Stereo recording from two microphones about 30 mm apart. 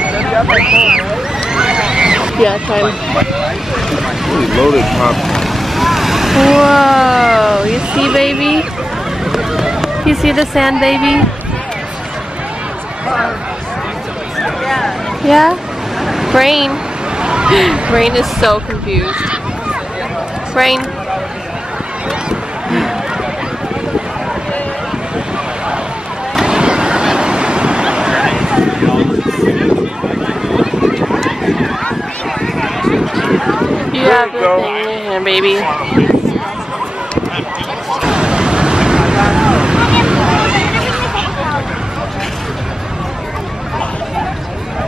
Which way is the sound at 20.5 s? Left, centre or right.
Centre.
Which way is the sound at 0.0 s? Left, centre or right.
Right.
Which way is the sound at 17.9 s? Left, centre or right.
Centre.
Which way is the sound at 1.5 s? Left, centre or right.
Right.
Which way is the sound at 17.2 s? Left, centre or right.
Right.